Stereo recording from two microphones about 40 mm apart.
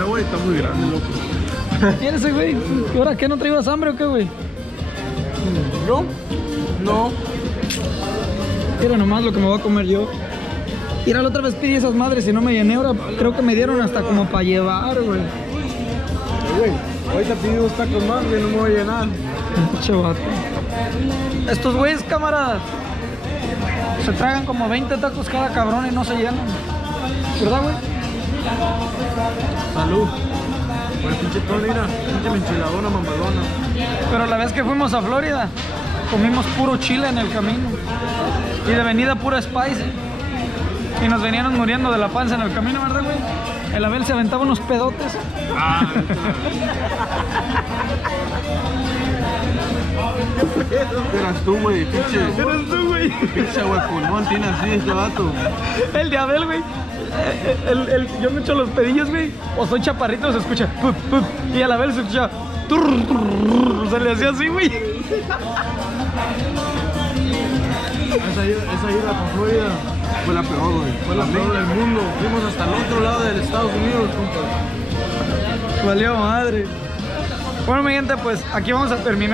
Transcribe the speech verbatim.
Güey, está muy grande, loco. Mira ese güey. ¿Y ahora qué? ¿No traías hambre o qué, güey? ¿Yo? No. Mira nomás lo que me voy a comer yo. Mira, la otra vez pedí esas madres y no me llené. Ahora creo que me dieron hasta como para llevar, güey. Güey, ahorita pedí unos tacos más, güey, no me voy a llenar. Chavato. Estos güeyes, camaradas, se tragan como veinte tacos cada cabrón y no se llenan. ¿Verdad, güey? Salud. Pues pinche Tony, mira, pinche enchiladona, mamadona. Pero la vez que fuimos a Florida, comimos puro chile en el camino. Y de venida pura spice. Y nos veníamos muriendo de la panza en el camino, ¿verdad, güey? El Abel se aventaba unos pedotes. Ah, eras tú, güey, pinche. Eras tú, güey. Pinche hueculón tiene así este vato. El de Abel, güey. El, el, yo me echo los pedillos, güey. O soy chaparrito, se escucha. Pup, pup, y a la vez se escucha. Turr, turr, se le hacía así, güey. Esa ida, esa ida con Florida fue la peor, güey. Fue la peor del mundo. Fuimos hasta el otro lado del Estados Unidos, compa. Valió madre. Bueno, mi gente, pues aquí vamos a terminar.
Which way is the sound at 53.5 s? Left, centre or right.
Right.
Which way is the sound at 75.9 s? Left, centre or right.
Centre.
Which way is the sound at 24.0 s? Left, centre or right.
Right.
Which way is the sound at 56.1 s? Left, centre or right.
Centre.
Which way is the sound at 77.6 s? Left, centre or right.
Centre.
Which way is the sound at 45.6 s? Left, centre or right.
Right.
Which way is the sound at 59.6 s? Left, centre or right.
Centre.